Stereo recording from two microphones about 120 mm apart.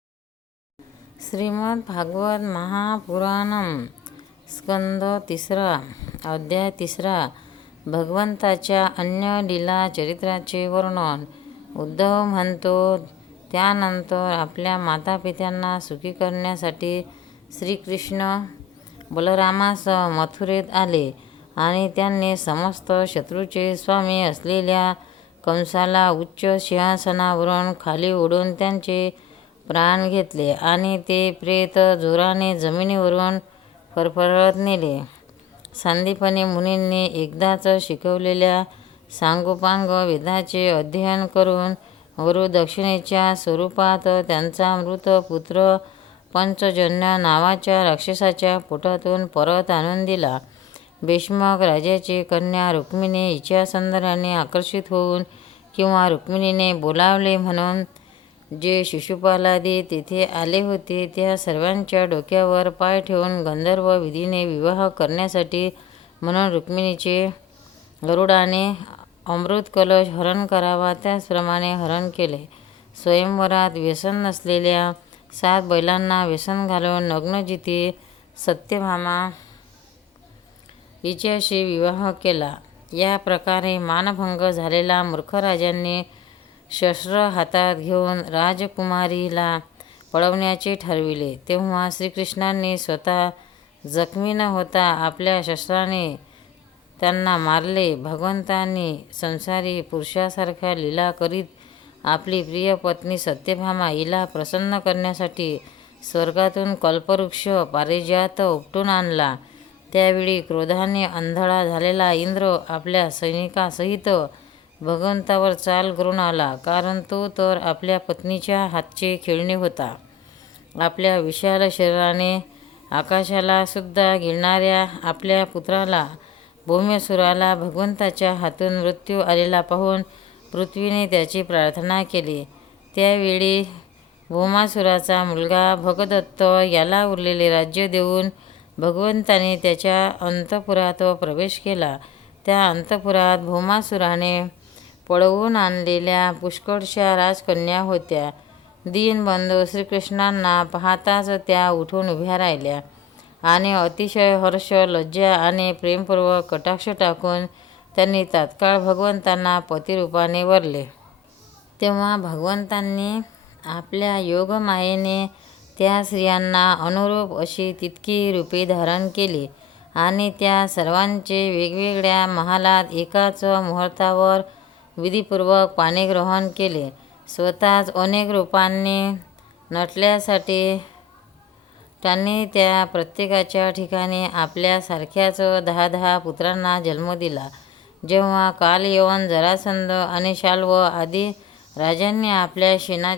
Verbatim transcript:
श्रीमद भागवत महापुराणम स्कंद तिसरा अध्याय तिसरा भगवंताच्या अन्य लीला चरित्राचे वर्णन. उद्धव म्हणतो, त्यानंतर आपल्या मातापित्यांना सुखी करण्यासाठी श्रीकृष्ण बलरामासह मथुरेत आले आणि त्यांनी समस्त शत्रूचे स्वामी असलेल्या कंसाला उच्च सिंहासनावरून खाली ओढून त्यांचे प्राण घेतले आणि ते प्रेत जोराने जमिनीवरून फरफरत नेले. सांदीपनी मुनींनी एकदाच शिकवलेल्या सांगोपांग वेदाचे अध्ययन करून वरदक्षिणेच्या स्वरूपात त्यांचा मृत पुत्र पंचजन्य नावाच्या राक्षसाच्या पोटातून परत आणून दिला. भीष्मक राजाची कन्या रुक्मिणी हिच्या सौंदर्याने आकर्षित होऊन किंवा रुक्मिणीने बोलावले म्हणून जे शिशुपालादी तेथे आले होते त्या सर्वांच्या डोक्यावर पाय ठेवून गंधर्व विधीने विवाह करण्यासाठी म्हणून रुक्मिणीचे गरुडाने अमृत कलश हरण करावा त्याचप्रमाणे हरण केले. स्वयंवरात व्यसन नसलेल्या सात बैलांना व्यसन घालून नग्नजिती सत्यभामा हिच्याशी विवाह केला. या प्रकारे मानभंग झालेला मूर्ख राजांनी शस्त्र हातात घेऊन राजकुमारीला पळवण्याचे ठरविले. तेव्हा श्रीकृष्णांनी स्वतः जखमी न होता आपल्या शस्त्राने त्यांना मारले. भगवंतांनी संसारी पुरुषासारख्या लीला करीत आपली प्रिय पत्नी सत्यभामा हिला प्रसन्न करण्यासाठी स्वर्गातून कल्पवृक्ष पारिजात उपटून आणला. त्यावेळी क्रोधाने आंधळा झालेला इंद्र आपल्या सैनिकासहित भगवंतावर चाल करून आला, कारण तो तर आपल्या पत्नीच्या हातचे खेळणे होता. आपल्या विशाल शरीराने आकाशाला सुद्धा गिळणाऱ्या आपल्या पुत्राला भौम्यसुराला भगवंताच्या हातून मृत्यू आलेला पाहून पृथ्वीने त्याची प्रार्थना केली. त्यावेळी भौमासुराचा मुलगा भगदत्त याला उरलेले राज्य देऊन भगवंताने त्याच्या अंतपुरात प्रवेश केला. त्या अंतपुरात भौमासुराने पळवून आणलेल्या पुष्कळशा राजकन्या होत्या. दीनबंधू श्रीकृष्णांना पाहताच त्या उठून उभ्या राहिल्या आणि अतिशय हर्ष, लज्जा आणि प्रेमपूर्वक कटाक्ष टाकून त्यांनी तात्काळ भगवंतांना पतिरूपाने वरले. तेव्हा भगवंतांनी आपल्या योगमायेने त्या स्त्रियांना अनुरूप अशी तितकी रूपे धारण केली आणि त्या सर्वांचे वेगवेगळ्या महालात एकाच मुहूर्तावर विधीपूर्वक पाणीग्रहण केले. स्वतःच अनेक रूपांनी नटल्यासाठी त्यांनी त्या प्रत्येकाच्या ठिकाणी आपल्यासारख्याच दहा दहा पुत्रांना जन्म दिला. जेव्हा कालयवन, जरासंध आणि शाल्व आदी राजांनी आपल्या शेणाच्या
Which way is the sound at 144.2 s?
35° left (ahead or behind).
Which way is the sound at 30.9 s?
50° left (ahead or behind).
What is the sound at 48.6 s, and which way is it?
Speech, 40° left (ahead or behind).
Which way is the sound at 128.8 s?
55° left (ahead or behind).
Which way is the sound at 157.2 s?
30° left (ahead or behind).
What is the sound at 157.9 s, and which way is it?
Speech, 40° left (ahead or behind).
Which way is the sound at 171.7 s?
50° left (ahead or behind).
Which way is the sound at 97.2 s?
45° left (ahead or behind).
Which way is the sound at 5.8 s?
30° left (ahead or behind).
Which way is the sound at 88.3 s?
40° left (ahead or behind).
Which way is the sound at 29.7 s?
55° left (ahead or behind).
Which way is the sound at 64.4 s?
50° left (ahead or behind).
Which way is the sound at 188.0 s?
35° left (ahead or behind).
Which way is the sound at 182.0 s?
40° left (ahead or behind).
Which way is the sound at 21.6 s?
45° left (ahead or behind).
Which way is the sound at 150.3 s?
40° left (ahead or behind).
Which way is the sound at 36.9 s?
55° left (ahead or behind).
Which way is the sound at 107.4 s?
50° left (ahead or behind).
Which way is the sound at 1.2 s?
30° left (ahead or behind).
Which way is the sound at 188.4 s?
45° left (ahead or behind).